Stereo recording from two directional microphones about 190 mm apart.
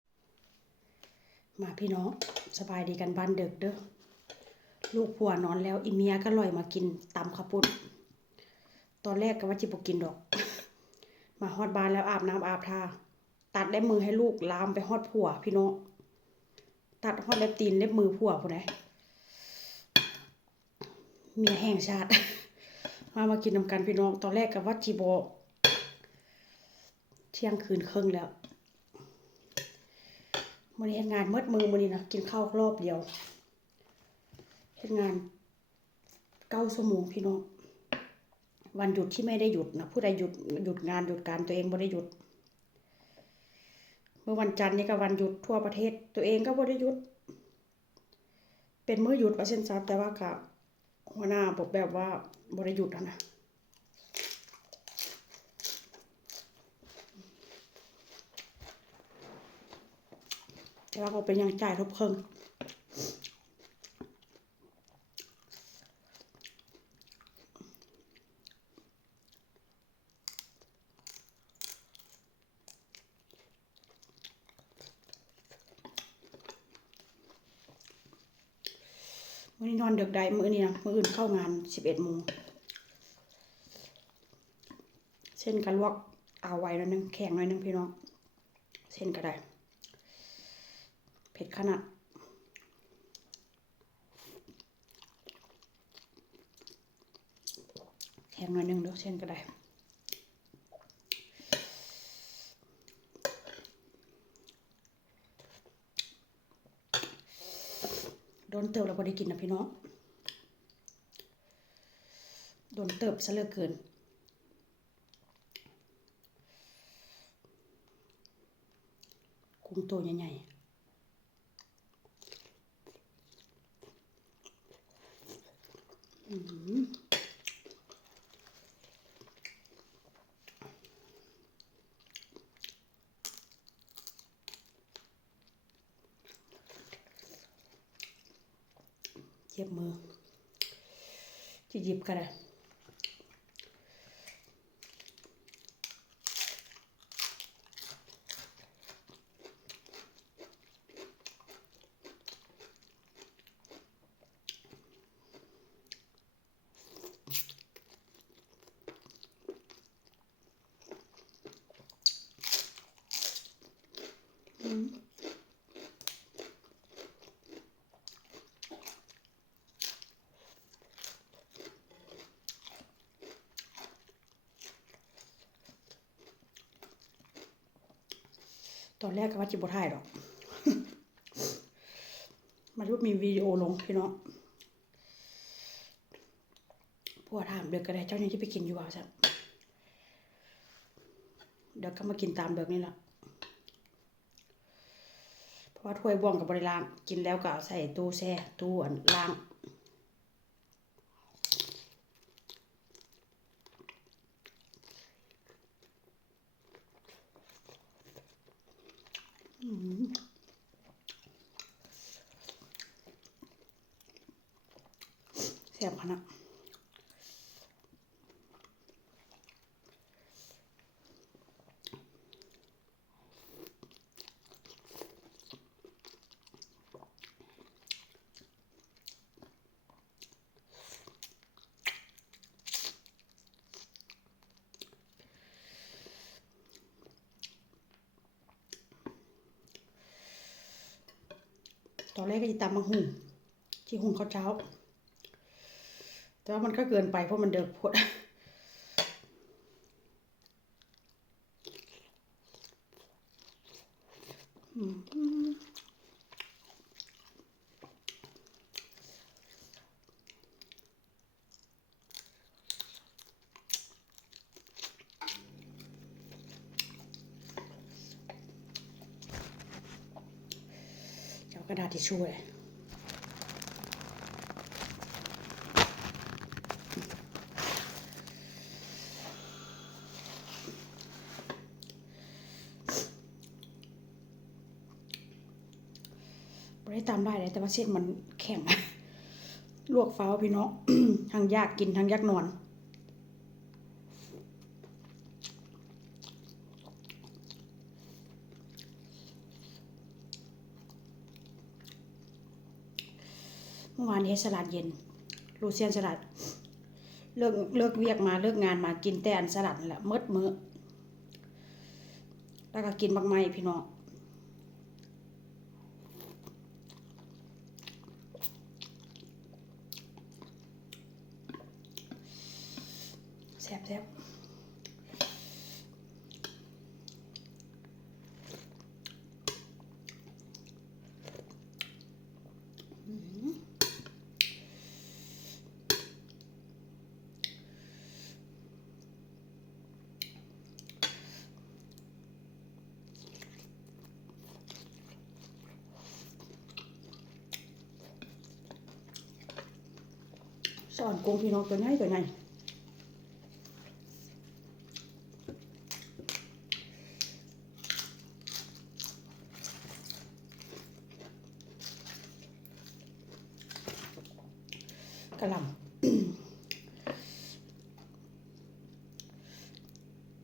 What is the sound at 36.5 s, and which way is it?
Speech, 15° right (ahead or behind).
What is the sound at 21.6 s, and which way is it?
Speech, 10° right (ahead or behind).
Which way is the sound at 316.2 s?
10° right (ahead or behind).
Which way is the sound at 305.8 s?
10° right (ahead or behind).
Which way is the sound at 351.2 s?
Centre (ahead or behind).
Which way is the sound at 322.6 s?
15° right (ahead or behind).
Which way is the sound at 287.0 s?
10° right (ahead or behind).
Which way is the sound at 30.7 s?
15° right (ahead or behind).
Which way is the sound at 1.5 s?
15° right (ahead or behind).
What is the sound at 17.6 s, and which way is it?
Speech, 15° right (ahead or behind).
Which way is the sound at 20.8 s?
15° right (ahead or behind).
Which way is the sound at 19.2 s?
15° right (ahead or behind).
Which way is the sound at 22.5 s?
15° right (ahead or behind).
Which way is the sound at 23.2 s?
15° right (ahead or behind).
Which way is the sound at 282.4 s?
15° right (ahead or behind).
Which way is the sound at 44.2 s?
15° right (ahead or behind).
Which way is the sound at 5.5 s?
10° right (ahead or behind).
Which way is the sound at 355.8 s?
10° right (ahead or behind).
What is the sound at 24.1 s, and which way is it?
Speech, 15° right (ahead or behind).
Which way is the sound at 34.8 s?
10° right (ahead or behind).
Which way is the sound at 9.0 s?
15° right (ahead or behind).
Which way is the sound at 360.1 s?
15° right (ahead or behind).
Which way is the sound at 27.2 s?
15° right (ahead or behind).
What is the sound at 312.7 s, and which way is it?
Speech, 10° right (ahead or behind).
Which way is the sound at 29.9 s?
10° right (ahead or behind).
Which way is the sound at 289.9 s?
10° right (ahead or behind).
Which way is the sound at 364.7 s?
15° right (ahead or behind).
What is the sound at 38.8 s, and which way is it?
Speech, 15° right (ahead or behind).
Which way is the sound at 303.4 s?
10° right (ahead or behind).